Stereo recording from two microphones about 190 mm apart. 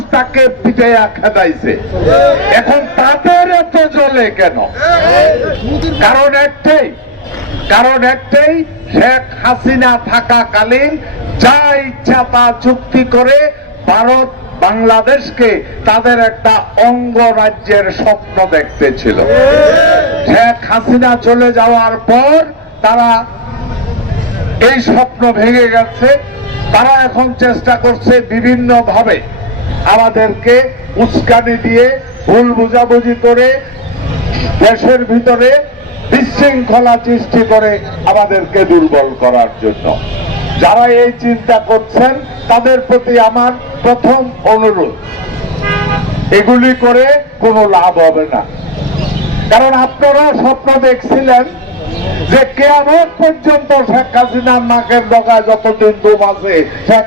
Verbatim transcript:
তাকে পিটাইয়া খেদাইছে, এখন তাদের এত জ্বলে কেন? কারণ একটাই, কারণ একটাই শেখ হাসিনা থাকাকালীন যা ইচ্ছা তা চুক্তি করে ভারত বাংলাদেশকে তাদের একটা অঙ্গরাজ্যের স্বপ্ন দেখতেছিল। শেখ হাসিনা চলে যাওয়ার পর তারা এই স্বপ্ন ভেঙে গেছে। তারা এখন চেষ্টা করছে বিভিন্ন ভাবে আমাদেরকে উস্কানি দিয়ে, ভুল বুঝাবুঝি করে, দেশের ভিতরে বিশৃঙ্খলা সৃষ্টি করে আমাদেরকে দুর্বল করার জন্য। যারা এই চিন্তা করছেন তাদের প্রতি আমার প্রথম অনুরোধ, এগুলি করে কোনো লাভ হবে না। কারণ আপনারা স্বপ্ন দেখছিলেন যে কিয়ামত পর্যন্ত শেখ হাসিনার নাকের ডগায় যতদিন দম আছে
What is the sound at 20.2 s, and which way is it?
A man's voice, 60° right (ahead or behind).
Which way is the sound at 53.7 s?
45° right (ahead or behind).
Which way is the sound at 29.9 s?
45° right (ahead or behind).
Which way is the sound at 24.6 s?
60° right (ahead or behind).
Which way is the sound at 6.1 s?
60° right (ahead or behind).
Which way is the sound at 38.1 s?
45° right (ahead or behind).